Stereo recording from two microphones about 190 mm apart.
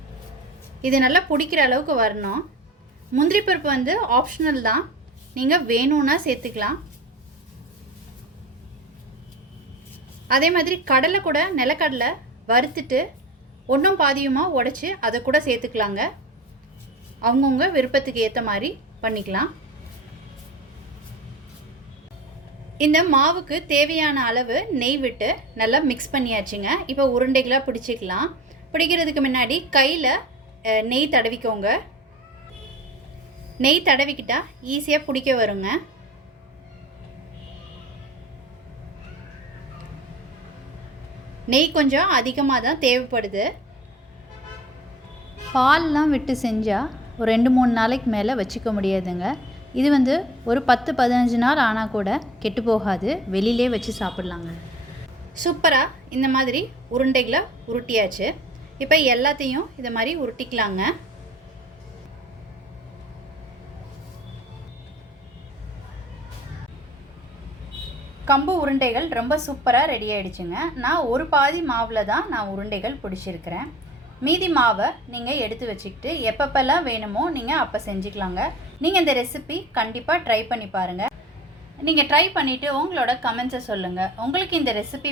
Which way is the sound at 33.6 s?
45° right (ahead or behind).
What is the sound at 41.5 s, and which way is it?
A woman's voice, 45° right (ahead or behind).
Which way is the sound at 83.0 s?
5° right (ahead or behind).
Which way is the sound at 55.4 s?
45° right (ahead or behind).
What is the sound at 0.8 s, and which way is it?
A woman's voice, 50° right (ahead or behind).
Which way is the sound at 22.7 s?
45° right (ahead or behind).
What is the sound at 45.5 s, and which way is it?
A woman's voice, centre (ahead or behind).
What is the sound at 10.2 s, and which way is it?
A woman's voice, 50° right (ahead or behind).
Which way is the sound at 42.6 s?
45° right (ahead or behind).